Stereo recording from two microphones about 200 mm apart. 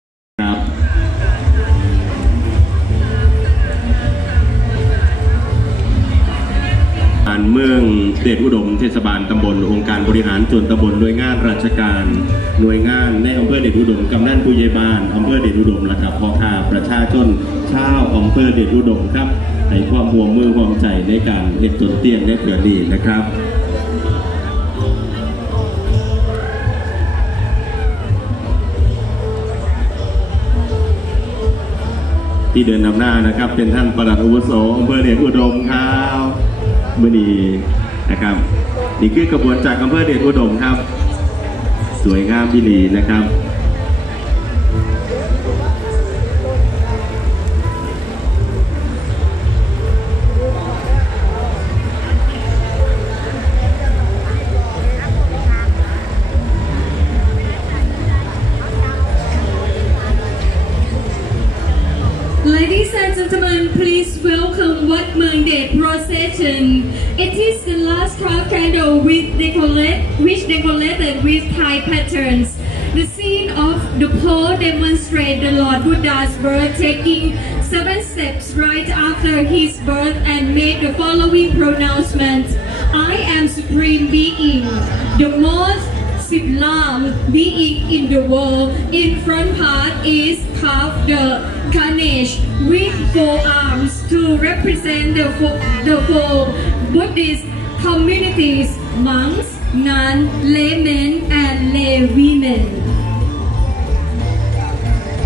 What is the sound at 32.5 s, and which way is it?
A man's voice, 5° left (ahead or behind).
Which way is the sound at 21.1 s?
30° right (ahead or behind).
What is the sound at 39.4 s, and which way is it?
A man's voice, 5° left (ahead or behind).